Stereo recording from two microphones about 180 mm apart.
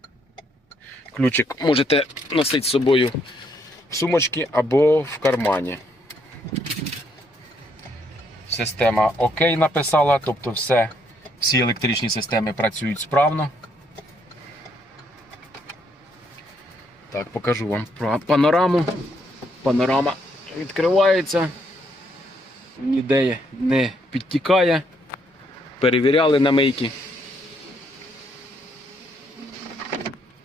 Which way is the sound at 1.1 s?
5° left (ahead or behind).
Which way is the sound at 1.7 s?
30° left (ahead or behind).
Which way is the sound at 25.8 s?
30° left (ahead or behind).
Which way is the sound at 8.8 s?
5° left (ahead or behind).